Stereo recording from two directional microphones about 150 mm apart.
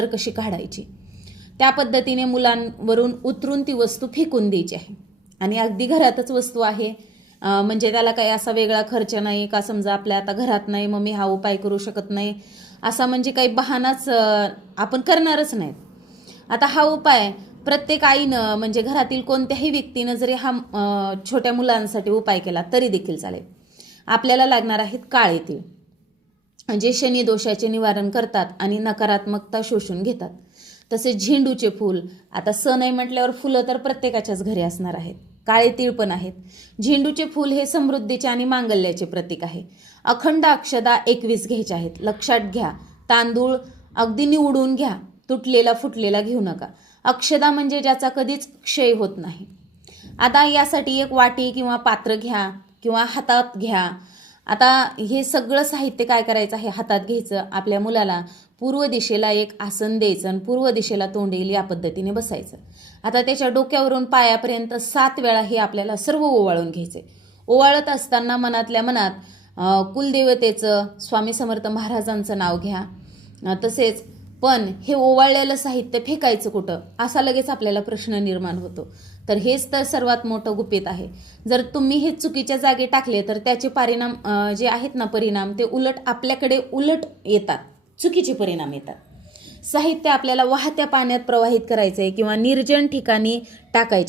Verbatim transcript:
कशी काढायची त्या पद्धतीने मुलांवरून उतरून ती वस्तू फेकून द्यायची आहे. आणि अगदी घरातच वस्तू आहे, म्हणजे त्याला काही असा वेगळा खर्च नाही का, समजा आपल्या आता घरात नाही मग मी हा उपाय करू शकत नाही असा म्हणजे काही बहानाच आपण करणारच नाहीत. आता हा उपाय प्रत्येक आईनं म्हणजे घरातील कोणत्याही व्यक्तीनं जरी हा छोट्या मुलांसाठी उपाय केला तरी देखील चालेल. आपल्याला लागणार आहेत काळे तीळ, जे शनी दोषाचे निवारण करतात आणि नकारात्मकता शोषून घेतात. तसेच झेंडूचे फूल, आता सण आहे म्हटल्यावर फुलं तर प्रत्येकाच्याच घरी असणार आहेत, काळे तीळ पण आहेत. झेंडूचे फूल हे समृद्धीचे आणि मांगल्याचे प्रतीक आहे. अखंड अक्षदा एकवीस घ्यायच्या आहेत. लक्षात घ्या, तांदूळ अगदी निवडून घ्या, तुटलेला फुटलेला घेऊ नका. अक्षदा म्हणजे ज्याचा कधीच क्षय होत नाही. आता यासाठी एक वाटी किंवा पात्र घ्या किंवा हातात घ्या. आता हे सगळं साहित्य काय करायचं आहे, हातात घ्यायचं, आपल्या मुलाला पूर्व दिशेला एक आसन द्यायचं आणि पूर्व दिशेला तोंड येईल या पद्धतीने बसायचं. आता त्याच्या डोक्यावरून पायापर्यंत सात वेळा हे आपल्याला सर्व ओवाळून घ्यायचे. ओवाळत असताना मनातल्या मनात कुलदेवतेचं, स्वामी समर्थ महाराजांचं नाव घ्या. तसेच पण हे ओवाळलेलं साहित्य फेकायचं कुठं असा लगेच आपल्याला प्रश्न निर्माण होतो. तर हेच तर सर्वात मोठं गुपित आहे. जर तुम्ही हे चुकीच्या जागी टाकले तर त्याचे परिणाम जे आहेत ना परिणाम ते उलट आपल्याकडे उलट येतात, चुकीचे परिणाम येतात. साहित्य आपल्याला वाहत्या पाण्यात प्रवाहित करायचं आहे किंवा निर्जन ठिकाणी टाकायचे.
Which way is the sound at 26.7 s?
25° right (ahead or behind).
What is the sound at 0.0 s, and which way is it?
A woman's voice, 25° right (ahead or behind).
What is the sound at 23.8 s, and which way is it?
A woman's voice, 25° right (ahead or behind).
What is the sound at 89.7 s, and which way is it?
A woman's voice, 30° right (ahead or behind).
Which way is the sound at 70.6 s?
25° right (ahead or behind).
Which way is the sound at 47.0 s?
25° right (ahead or behind).